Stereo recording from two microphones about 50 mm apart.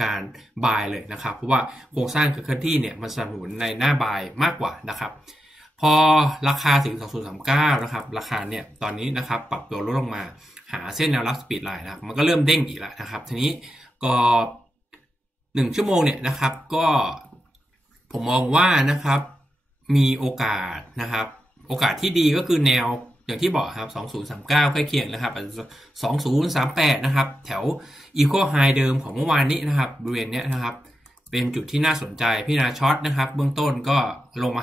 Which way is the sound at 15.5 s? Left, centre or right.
Centre.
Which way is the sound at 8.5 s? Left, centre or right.
Centre.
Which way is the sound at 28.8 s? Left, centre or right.
Right.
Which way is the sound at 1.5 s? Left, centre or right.
Right.